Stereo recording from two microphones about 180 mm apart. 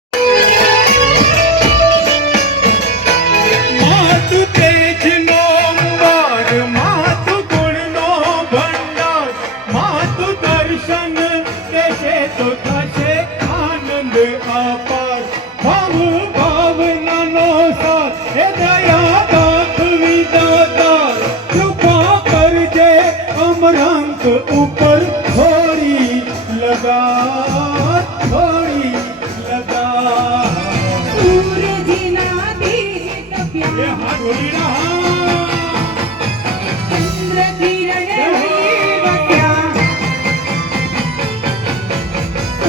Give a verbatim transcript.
ऊपर थोड़ी लगा थोड़ी लगा सूरज ना दीप प्यार हाथ होली रहा चंद्र किरण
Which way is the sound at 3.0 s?
70° left (ahead or behind).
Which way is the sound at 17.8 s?
25° right (ahead or behind).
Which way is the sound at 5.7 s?
40° left (ahead or behind).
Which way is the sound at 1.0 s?
40° right (ahead or behind).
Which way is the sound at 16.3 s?
30° right (ahead or behind).